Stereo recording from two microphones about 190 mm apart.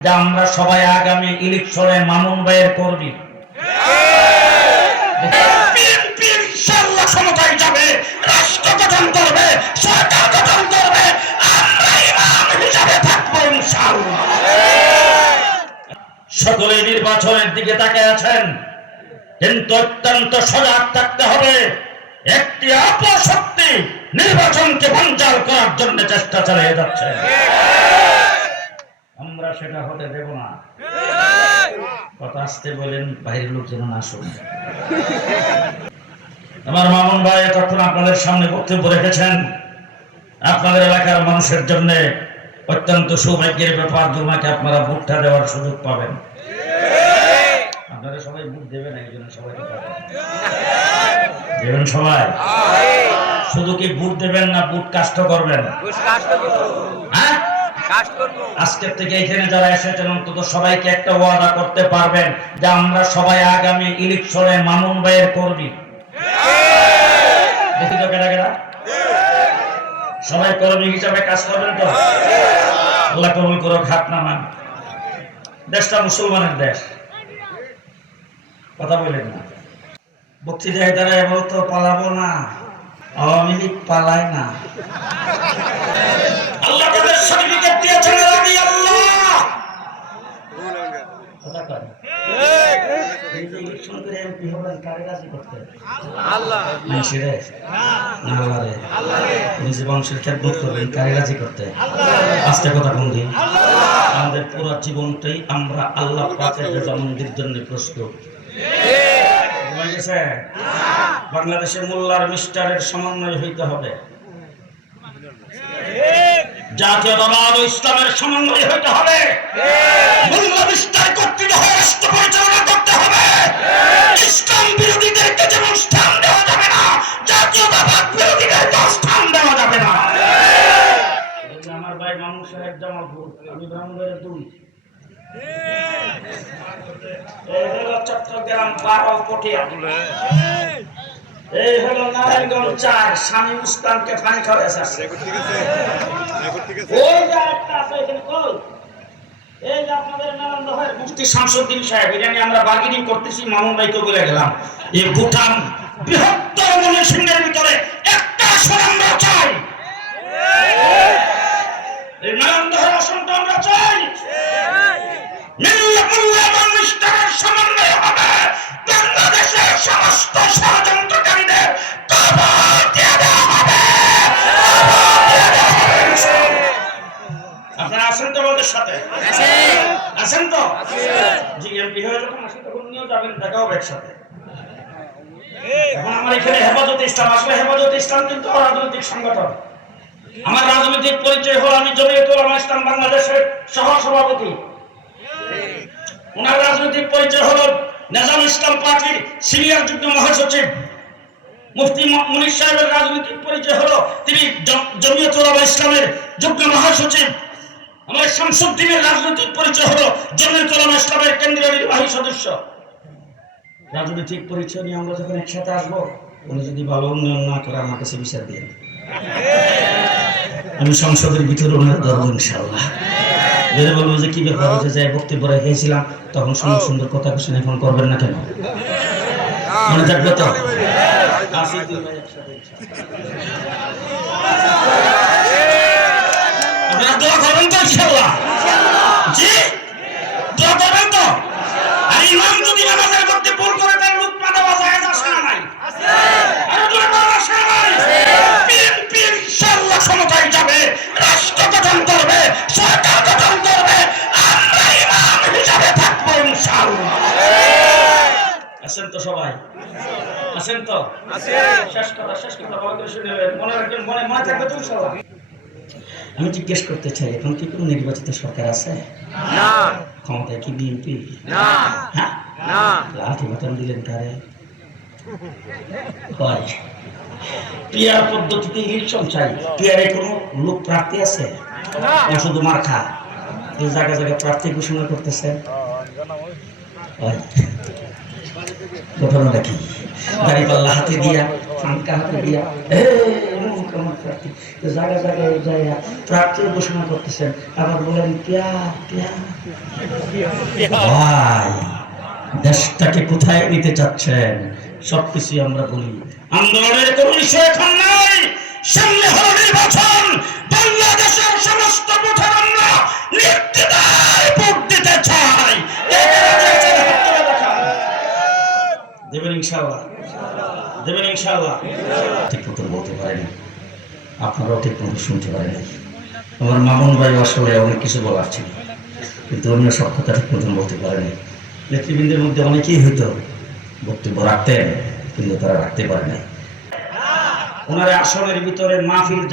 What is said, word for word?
যে আমরা সবাই আগামী ইলেকশনে মামুন ভাইয়ের কর্মী, ইনশাআল্লাহ ক্ষমতায় যাবে, রাষ্ট্র গঠন করবে, সরকার গঠন করবে, আমরা ইমাম হিসেবে থাকবো ইনশাআল্লাহ। সকলে নির্বাচনের দিকে তাকিয়ে আছেন, কিন্তু অত্যন্ত সজাগ থাকতে হবে। একটি অপশক্তি নির্বাচনকে বানচাল করার জন্য চেষ্টা চালিয়ে যাচ্ছে, আমরা সেটা হতে দেব না। কথা আসতে বলেন, বাইরের লোক যেন না শোনে। আমার মামুন ভাই এতক্ষণ আপনাদের সামনে বক্তব্য রেখেছেন আপনাদের এলাকার মানুষের জন্য। অত্যন্ত সৌভাগ্যের ব্যাপার, জুমাকে আপনারা ভোটটা দেওয়ার সুযোগ পাবেন। আপনারা সবাই ভোট দেবেন, একজনে সবাই দেবেন। সবাই শুধু কি ভোট দেবেন না ভোট কাস্ট করবেন? হ্যাঁ, আজকের থেকে এখানে যারা এসেছেন অন্তত সবাইকে একটা ওয়াদা করতে পারবেন যে আমরা সবাই আগামী ইলেকশনে মামুন ভাইয়ের কর্মী। দেখি তো কেনা কেনা সবাই কর্মী হিসাবে কাজ করবেন তো? আল্লাহ কবুল করুক, হাত নামান। দেশটা মুসলমানের দেশ, কথা বলেন না। বক্তৃতায় দাঁড়ায় বলতো পালাবো না, আওয়ামী লীগ পালায় না। আল্লাহ তাদের সার্টিফিকেট দিয়েছেন রাদিয়াল্লাহ। কথা কয় এই যে ইলেকশন করে এমপি হবেন কারে রাজি করতে? আল্লাহ। মানুষেরে না আল্লাহরে? আল্লাহরে। নিজে বংশের খেদমত করবেন কারে রাজি করতে? আল্লাহ। আস্তে কথা কোন দিন আমাদের পুরো জীবনটাই আমরা আল্লাহ পাকের রেজামন্দির জন্য প্রস্তুত। বাংলাদেশে মোল্লার মিস্টারের সমন্বয় হইতে হবে, জাতীয়তাবাদ ও ইসলামের সমন্বয় হইতে হবে, মোল্লা মিস্টার কর্তৃক হয়ে রাষ্ট্র পরিচালনা করতে হবে। ইসলাম বিরোধীদেরকে যেমন স্থান দেওয়া যাবে না, জাতীয়তাবাদ বিরোধীদেরকে স্থান দেওয়া যাবে না। আমার ভাই মামুন সাহেব জামালপুর, আমি ব্রাহ্মণবাড়িয়ার দুই। চট্টগ্রাম বারো পটিয়া, এই হলো নারায়ণগঞ্জ চার, স্বামী মুস্তানকে ফানি খাওয়াইছে। ওই যে একটা আছে এখানে কল, এই যে আপনাদের নারায়ণ হয় মুফতি শামসুদ্দিন সাহেব, এটা নিয়ে আমরা বার্গেনিং করতেছি, মামুন ভাইকে বলে গেলাম এই ভুটান বৃহত্তর ময়মনসিংহের ভিতরে একটা আসন আমরা চাই, এই নারায়ণ হয় আসনটা আমরা চাই। বাংলাদেশের সমস্ত ষড়যন্ত্রকারীদের আপনারা আছেন তো আমাদের সাথে? আছেন তো? জি এমপি হয়ে যখন আসেন তখন নিয়েও যাবেন, দেখাও একসাথে। আমার এখানে হেফাজতে ইসলাম, আসলে হেফাজতে ইসলাম কিন্তু অরাজনৈতিক সংগঠন। আমার রাজনৈতিক পরিচয় হল আমি জমিয়ত উলামা ইসলাম বাংলাদেশের সহ সভাপতি। ওনার রাজনৈতিক পরিচয় হল নিজাম ইসলাম পার্টির সিনিয়র যুগ্ম মহাসচিব। মুফতি মুনির সাহেবের রাজনৈতিক পরিচয় হলো তিনি জমিয়ত উলামা ইসলামের যুগ্ম মহাসচিব। আমার শামসুদ্দিনের রাজনৈতিক পরিচয় হলো জমিয়ত উলামা ইসলামের কেন্দ্রীয় নির্বাহী সদস্য। রাজনৈতিক পরিচয় নিয়ে আমরা যখন একসাথে আসবো, উনি যদি ভালো উন্নয়ন না করে আমার কাছে বিচার দিয়ে আমি সংসদের ভিতরে ওনার ধরবো ইনশাআল্লাহ। যদি বলবো যে কি ব্যাপার হচ্ছে যে বক্তব্য রেখেছিলাম তখন সুন্দর সুন্দর কথা শুনে এখন করবেন না কেন? মনে থাকবে তো? আপনারা দোয়া করবেন তো ইনশাআল্লাহ? জি, দোয়া করবেন তো? আর ইমাম যদি নামাজের মধ্যে ভুল করে তার রূপ পাতা বাজায় আসে না নাই? আছে। আর দোয়া করা আসে নাই? বিএনপি ইনশাআল্লাহ ক্ষমতায় যাবে, রাষ্ট্র গঠন করবে, সরকার গঠন করবে, আমরা ইমাম হিসাবে থাকবো ইনশাআল্লাহ। আছেন তো সবাই? আছেন তো? আছে। শেষ কথা শেষ কথা ভালো করে শুনে মনে রাখবেন, মনে মনে থাকবে তো ইনশাআল্লাহ। আমি জিজ্ঞেস করতে চাই, এখন কি কোনো নির্বাচিত সরকার আছে? না। ক্ষমতায় কি বিএনপি? না। হ্যাঁ না। লাঠি বাটন দিলেন কারে? হয় পিয়ার পদ্ধতিতে ইলেকশন চাই। পিয়ারে কোনো লোক প্রার্থী আছে? না। শুধু মার্কা এই জায়গা জায়গা প্রার্থী ঘোষণা করতেছে। হয় ঘটনাটা কি? দাঁড়িপাল্লা হাতে দিয়া, ফানকা হাতে দিয়া প্রার্থী জায়গা জায়গায় যায় প্রার্থী ঘোষণা করতেছেন, আবার বলেন ভাই দেশটাকে কোথায় নিতে চাচ্ছেন? সবকিছু আমরা বলি আন্দোলনের কোন বিষয় এখন নাই, সামনে হলো নির্বাচন। বাংলাদেশের সমস্ত ভোটার আমরা নির্দ্বিধায় ভোট দিতে চাই। দেবেন ইনশাআল্লাহ? দেবেন ইনশাআল্লাহ? ঠিক মতো বলতে পারেনি, আপনারাও ঠিক মতো শুনতে পারেনি। আমার মামুন ভাই আসলে অনেক কিছু বলার ছিল, কিন্তু অন্য সব কথা ঠিক মতন বলতে পারেনি। নেতৃবৃন্দের মধ্যে অনেকেই হয়তো বক্তব্য রাখতেন, কিন্তু তারা রাখতে পারে নাই। ওনারা আসনের ভিতরে মাহফিল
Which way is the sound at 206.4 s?
70° left (ahead or behind).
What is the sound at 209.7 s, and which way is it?
A man's voice, 70° left (ahead or behind).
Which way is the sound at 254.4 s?
65° left (ahead or behind).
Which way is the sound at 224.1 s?
70° left (ahead or behind).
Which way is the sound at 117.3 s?
65° left (ahead or behind).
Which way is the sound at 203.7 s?
70° left (ahead or behind).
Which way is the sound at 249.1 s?
65° left (ahead or behind).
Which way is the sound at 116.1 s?
40° right (ahead or behind).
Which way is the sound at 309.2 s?
65° left (ahead or behind).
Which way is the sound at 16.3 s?
70° left (ahead or behind).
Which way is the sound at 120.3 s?
70° left (ahead or behind).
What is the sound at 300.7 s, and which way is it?
A man's voice, 50° left (ahead or behind).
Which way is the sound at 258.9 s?
65° left (ahead or behind).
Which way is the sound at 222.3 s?
70° left (ahead or behind).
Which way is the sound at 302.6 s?
65° left (ahead or behind).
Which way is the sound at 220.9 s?
70° left (ahead or behind).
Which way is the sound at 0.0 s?
65° left (ahead or behind).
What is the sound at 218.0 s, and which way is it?
A man's voice, 70° left (ahead or behind).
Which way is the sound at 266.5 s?
65° left (ahead or behind).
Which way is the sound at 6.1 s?
65° left (ahead or behind).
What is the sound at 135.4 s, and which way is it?
Speech, 30° left (ahead or behind).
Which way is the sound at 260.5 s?
70° left (ahead or behind).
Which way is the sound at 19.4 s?
70° left (ahead or behind).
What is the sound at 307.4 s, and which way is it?
Speech, 65° left (ahead or behind).